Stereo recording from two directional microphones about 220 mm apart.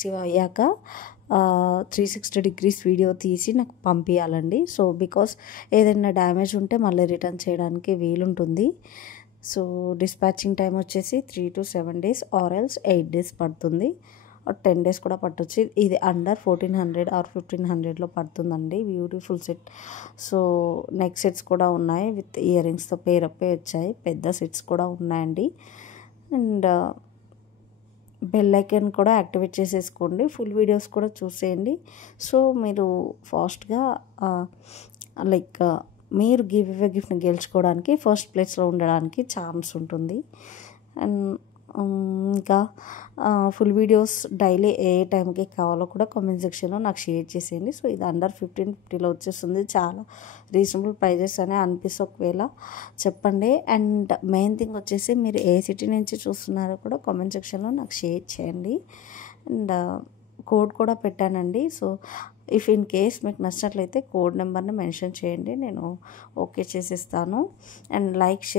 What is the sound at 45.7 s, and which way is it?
A woman's voice, 35° left (ahead or behind).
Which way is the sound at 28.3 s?
35° left (ahead or behind).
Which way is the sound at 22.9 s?
35° left (ahead or behind).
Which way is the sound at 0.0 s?
40° left (ahead or behind).